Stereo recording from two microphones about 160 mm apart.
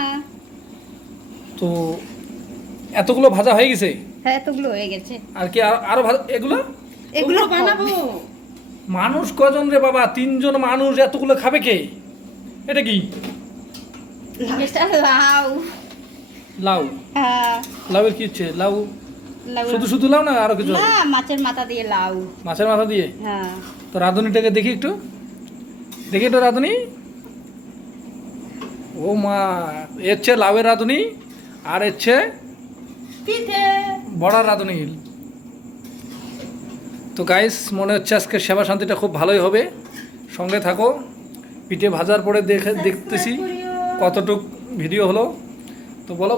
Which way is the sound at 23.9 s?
15° right (ahead or behind).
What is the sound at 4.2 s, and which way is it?
A woman's voice, 90° right.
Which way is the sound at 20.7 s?
45° right (ahead or behind).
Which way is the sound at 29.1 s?
Centre (ahead or behind).